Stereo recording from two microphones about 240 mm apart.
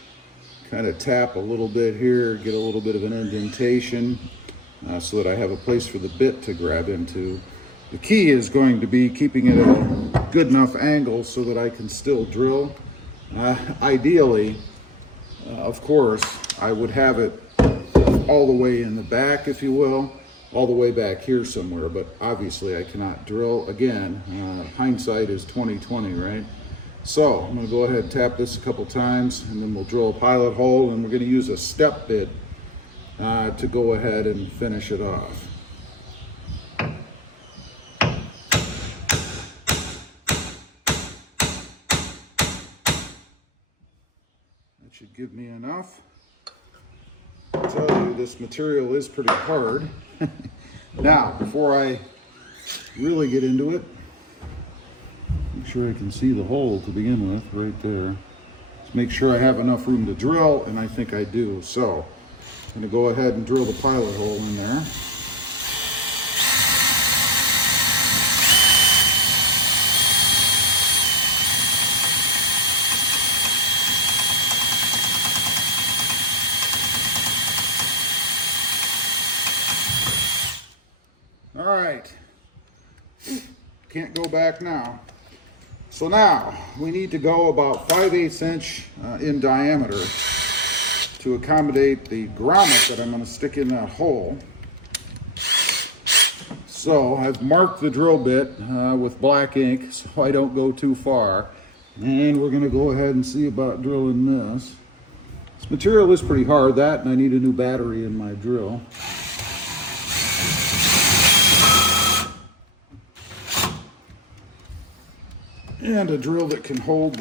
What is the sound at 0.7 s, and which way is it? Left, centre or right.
Speech, right.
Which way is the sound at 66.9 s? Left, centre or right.
Centre.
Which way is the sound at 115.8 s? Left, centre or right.
Right.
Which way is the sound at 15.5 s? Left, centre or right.
Right.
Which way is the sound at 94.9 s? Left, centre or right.
Right.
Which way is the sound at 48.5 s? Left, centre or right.
Right.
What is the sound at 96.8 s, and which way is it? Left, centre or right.
Speech, right.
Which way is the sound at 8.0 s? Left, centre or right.
Right.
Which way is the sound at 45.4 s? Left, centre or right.
Right.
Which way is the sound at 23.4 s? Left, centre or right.
Right.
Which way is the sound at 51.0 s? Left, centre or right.
Right.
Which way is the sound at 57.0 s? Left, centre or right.
Right.